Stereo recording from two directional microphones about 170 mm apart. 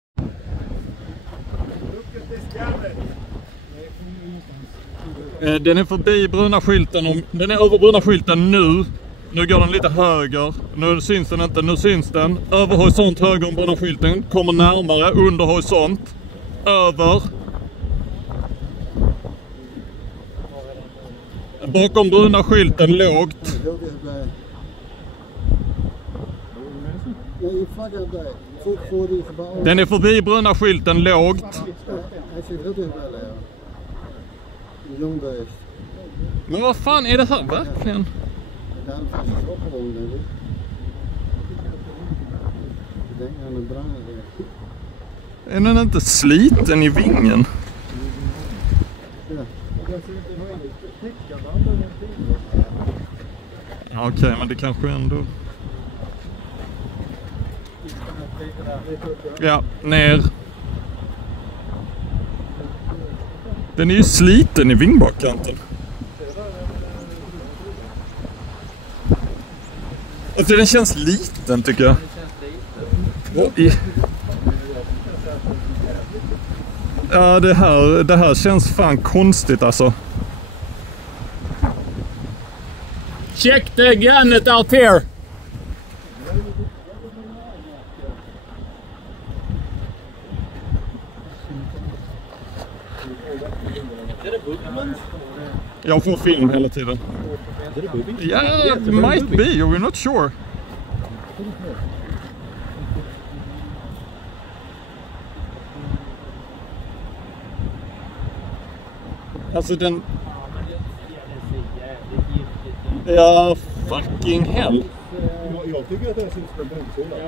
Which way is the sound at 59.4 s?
75° right (ahead or behind).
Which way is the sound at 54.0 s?
80° right.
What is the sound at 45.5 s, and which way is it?
Speech, 90° right.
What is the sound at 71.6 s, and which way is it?
Speech, 75° right (ahead or behind).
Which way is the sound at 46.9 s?
75° right (ahead or behind).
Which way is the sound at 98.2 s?
90° right.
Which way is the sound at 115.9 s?
60° right (ahead or behind).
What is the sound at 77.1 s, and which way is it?
Speech, 75° right (ahead or behind).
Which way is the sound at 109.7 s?
65° right (ahead or behind).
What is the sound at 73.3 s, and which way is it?
Speech, 85° right.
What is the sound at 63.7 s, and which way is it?
Speech, 75° right (ahead or behind).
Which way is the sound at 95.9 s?
80° right.